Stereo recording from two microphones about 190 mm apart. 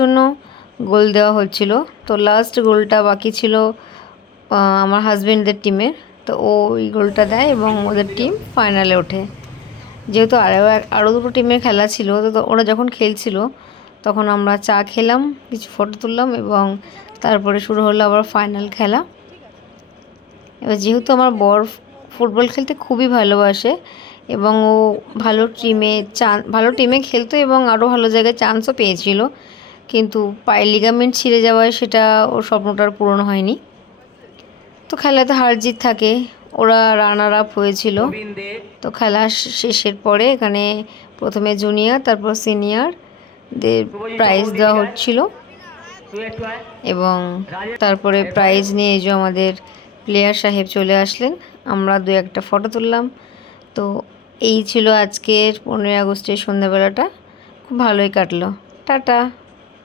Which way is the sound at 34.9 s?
25° left (ahead or behind).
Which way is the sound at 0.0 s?
20° left (ahead or behind).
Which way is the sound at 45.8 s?
5° left (ahead or behind).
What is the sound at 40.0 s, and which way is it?
Speech, 25° left (ahead or behind).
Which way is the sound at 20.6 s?
25° left (ahead or behind).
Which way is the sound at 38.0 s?
Centre (ahead or behind).